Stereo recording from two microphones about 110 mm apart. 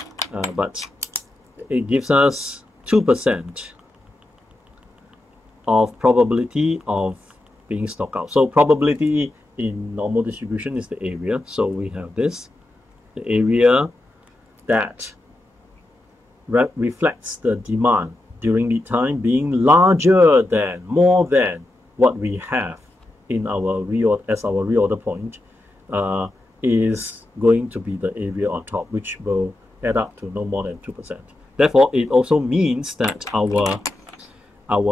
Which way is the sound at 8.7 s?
25° right (ahead or behind).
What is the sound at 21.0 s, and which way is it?
Speech, centre (ahead or behind).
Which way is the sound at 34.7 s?
10° right (ahead or behind).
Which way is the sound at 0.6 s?
10° right (ahead or behind).